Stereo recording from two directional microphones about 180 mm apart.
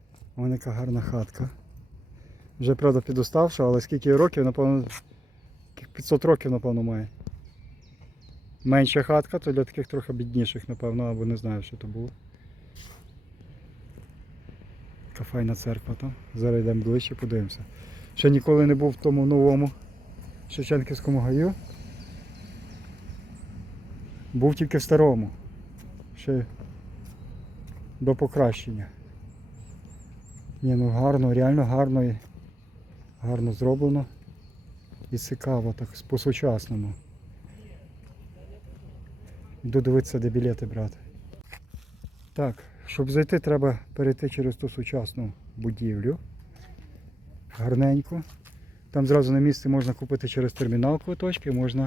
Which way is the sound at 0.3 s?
15° right (ahead or behind).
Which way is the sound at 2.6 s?
25° right (ahead or behind).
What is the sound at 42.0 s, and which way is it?
Speech, centre (ahead or behind).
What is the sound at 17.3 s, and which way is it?
Speech, 20° right (ahead or behind).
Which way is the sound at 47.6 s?
15° right (ahead or behind).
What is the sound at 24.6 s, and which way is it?
Speech, centre (ahead or behind).